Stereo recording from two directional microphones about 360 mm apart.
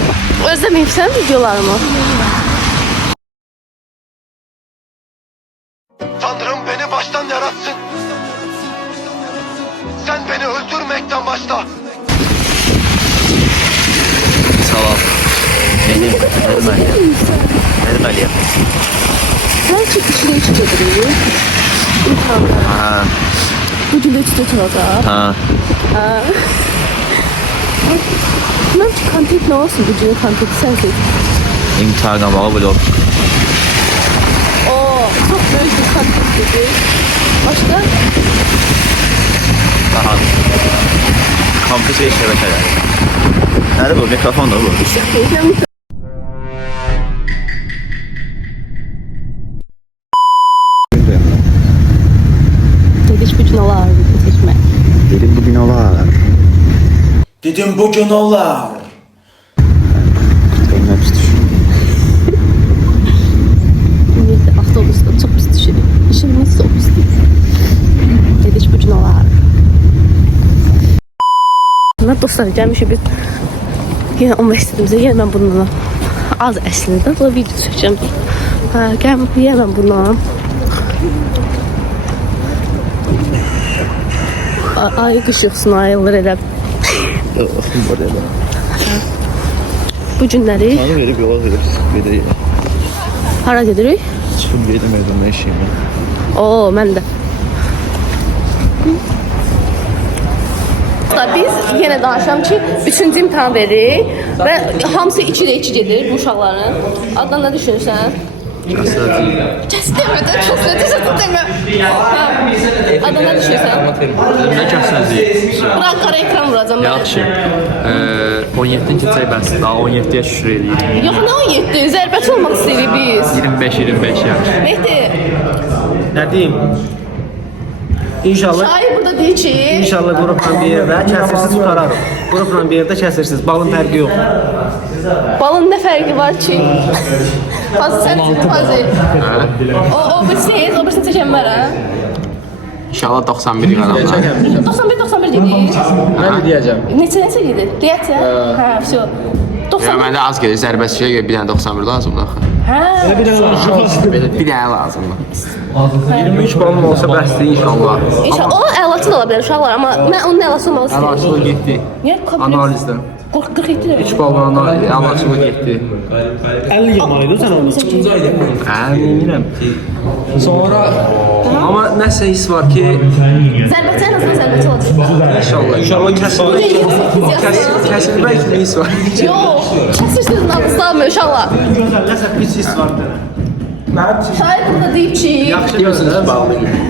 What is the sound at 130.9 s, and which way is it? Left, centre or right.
A man's voice, centre.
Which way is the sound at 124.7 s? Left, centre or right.
Right.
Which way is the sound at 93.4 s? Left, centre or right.
Centre.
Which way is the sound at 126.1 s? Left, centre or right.
Centre.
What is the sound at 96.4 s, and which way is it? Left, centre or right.
A woman's voice, centre.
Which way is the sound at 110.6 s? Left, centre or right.
Centre.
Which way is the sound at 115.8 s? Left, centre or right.
Centre.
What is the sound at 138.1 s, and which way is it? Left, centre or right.
Speech, left.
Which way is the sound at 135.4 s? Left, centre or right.
Centre.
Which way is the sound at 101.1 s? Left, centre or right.
Centre.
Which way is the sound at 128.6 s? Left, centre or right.
Right.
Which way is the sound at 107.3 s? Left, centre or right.
Centre.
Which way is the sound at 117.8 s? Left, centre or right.
Centre.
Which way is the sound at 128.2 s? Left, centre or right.
Centre.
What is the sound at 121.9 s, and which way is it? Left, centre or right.
A man's voice, centre.